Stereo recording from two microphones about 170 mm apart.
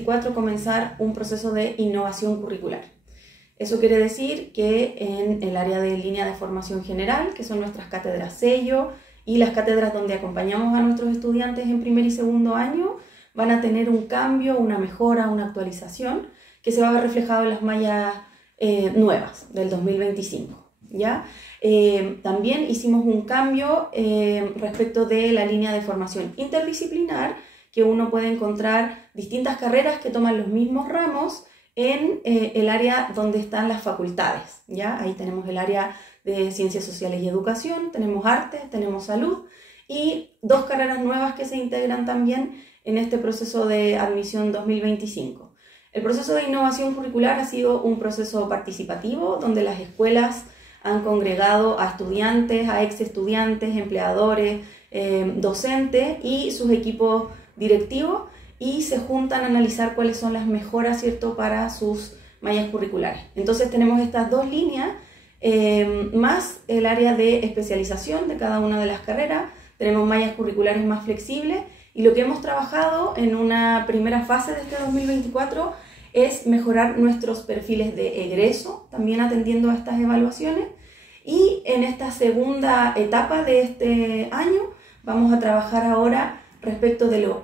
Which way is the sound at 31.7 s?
20° right (ahead or behind).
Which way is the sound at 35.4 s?
15° right (ahead or behind).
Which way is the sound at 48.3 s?
20° right (ahead or behind).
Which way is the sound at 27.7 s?
20° right (ahead or behind).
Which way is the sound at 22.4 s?
20° right (ahead or behind).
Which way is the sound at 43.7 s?
20° right (ahead or behind).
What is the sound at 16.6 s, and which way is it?
A woman's voice, 20° right (ahead or behind).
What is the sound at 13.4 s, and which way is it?
A woman's voice, 20° right (ahead or behind).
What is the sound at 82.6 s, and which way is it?
A woman's voice, 15° right (ahead or behind).